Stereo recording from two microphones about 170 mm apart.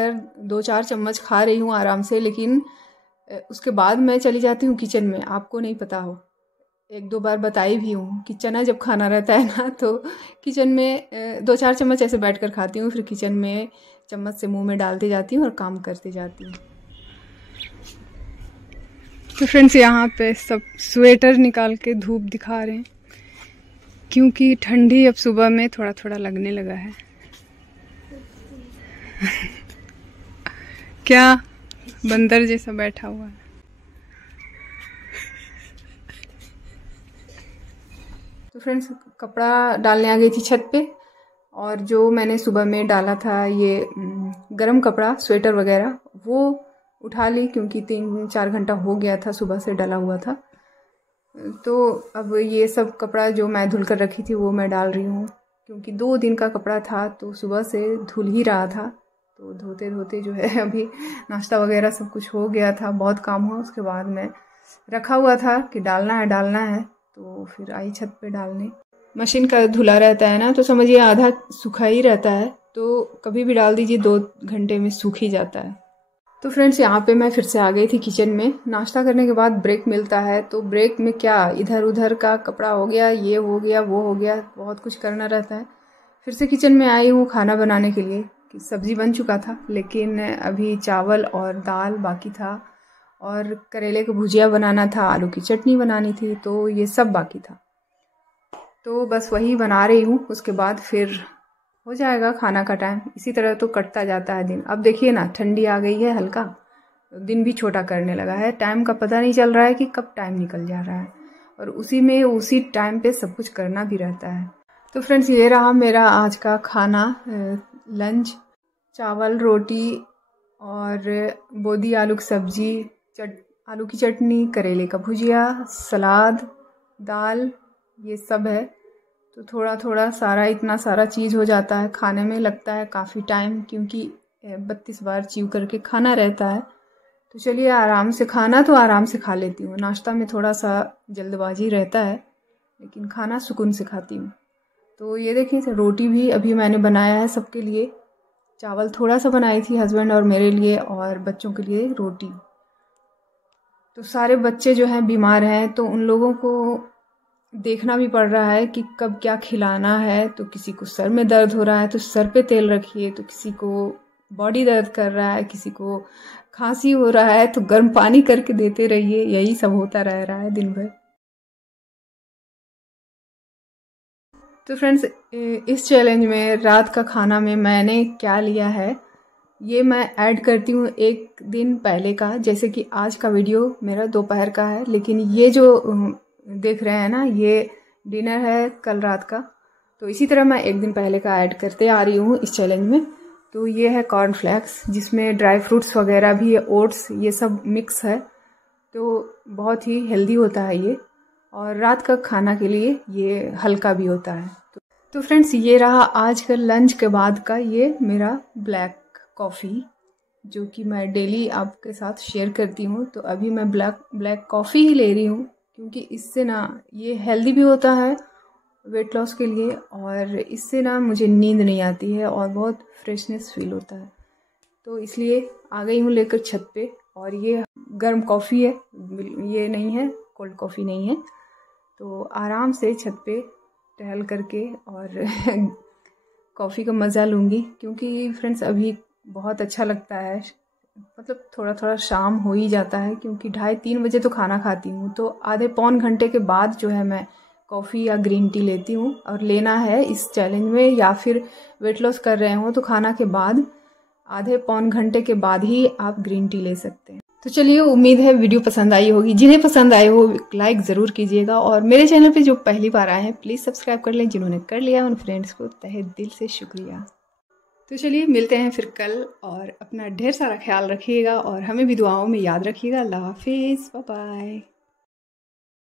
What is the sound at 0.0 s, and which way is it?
A woman's voice, 30° left (ahead or behind).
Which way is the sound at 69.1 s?
45° left (ahead or behind).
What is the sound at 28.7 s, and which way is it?
Wheeze, centre (ahead or behind).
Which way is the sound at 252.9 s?
25° left (ahead or behind).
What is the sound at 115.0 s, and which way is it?
A woman's voice, 15° left (ahead or behind).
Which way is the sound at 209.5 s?
40° left (ahead or behind).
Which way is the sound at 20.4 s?
15° left (ahead or behind).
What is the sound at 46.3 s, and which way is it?
A woman's voice, 15° left (ahead or behind).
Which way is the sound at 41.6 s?
20° left (ahead or behind).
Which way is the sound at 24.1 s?
15° left (ahead or behind).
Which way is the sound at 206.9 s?
20° left (ahead or behind).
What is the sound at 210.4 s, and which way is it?
Speech, 25° left (ahead or behind).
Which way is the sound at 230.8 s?
35° left (ahead or behind).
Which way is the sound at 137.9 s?
20° left (ahead or behind).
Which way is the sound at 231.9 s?
15° left (ahead or behind).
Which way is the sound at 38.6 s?
20° left (ahead or behind).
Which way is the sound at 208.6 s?
25° left (ahead or behind).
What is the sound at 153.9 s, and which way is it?
A woman's voice, 20° left (ahead or behind).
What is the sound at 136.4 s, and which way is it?
A woman's voice, 20° left (ahead or behind).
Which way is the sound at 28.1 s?
Centre (ahead or behind).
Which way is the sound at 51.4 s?
20° left (ahead or behind).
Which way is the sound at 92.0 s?
15° left (ahead or behind).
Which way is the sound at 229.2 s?
20° left (ahead or behind).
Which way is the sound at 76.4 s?
20° left (ahead or behind).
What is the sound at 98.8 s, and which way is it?
Speech, 15° left (ahead or behind).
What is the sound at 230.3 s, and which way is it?
Speech, 15° left (ahead or behind).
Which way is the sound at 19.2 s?
Centre (ahead or behind).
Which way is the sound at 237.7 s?
20° left (ahead or behind).